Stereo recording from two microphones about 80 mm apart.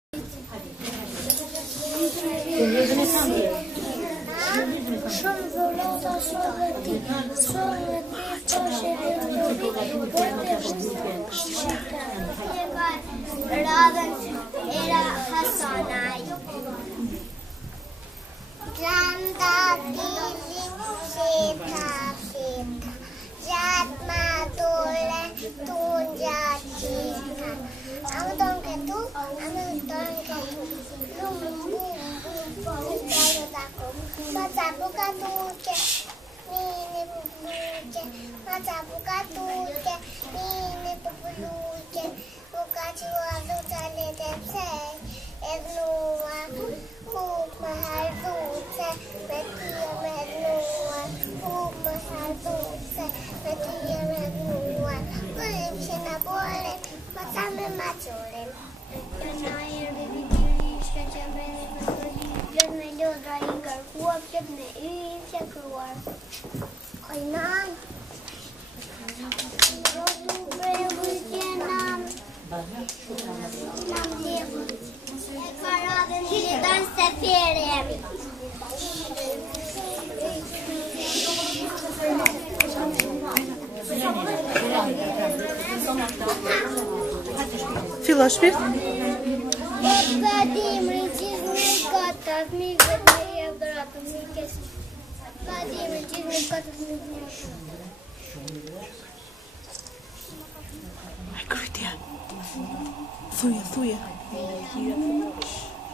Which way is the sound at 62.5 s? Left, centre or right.
Centre.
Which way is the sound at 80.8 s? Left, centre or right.
Centre.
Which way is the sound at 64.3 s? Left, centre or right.
Centre.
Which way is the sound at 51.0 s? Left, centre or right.
Centre.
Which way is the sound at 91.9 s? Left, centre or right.
Centre.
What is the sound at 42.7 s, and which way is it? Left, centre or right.
Child singing, centre.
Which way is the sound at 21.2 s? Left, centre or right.
Centre.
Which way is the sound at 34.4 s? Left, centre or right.
Centre.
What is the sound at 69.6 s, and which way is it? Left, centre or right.
Clapping, centre.